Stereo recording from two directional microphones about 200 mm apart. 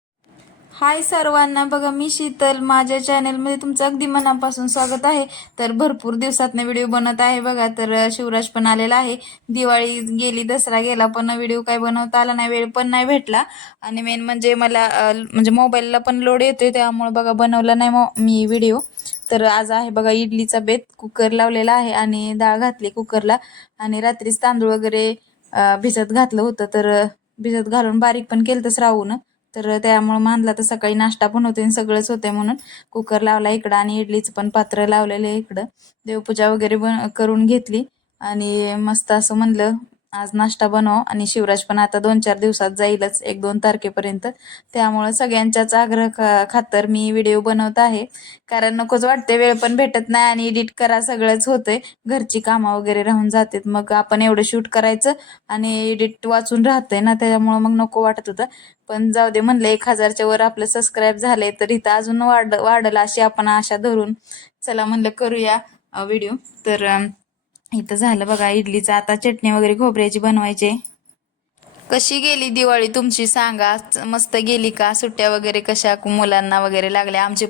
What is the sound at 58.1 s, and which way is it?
A woman's voice, 20° left (ahead or behind).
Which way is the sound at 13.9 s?
50° left (ahead or behind).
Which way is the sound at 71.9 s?
45° left (ahead or behind).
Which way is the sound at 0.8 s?
25° left (ahead or behind).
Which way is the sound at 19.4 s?
25° left (ahead or behind).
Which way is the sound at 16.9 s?
35° left (ahead or behind).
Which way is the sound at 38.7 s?
25° left (ahead or behind).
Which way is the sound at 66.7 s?
40° left (ahead or behind).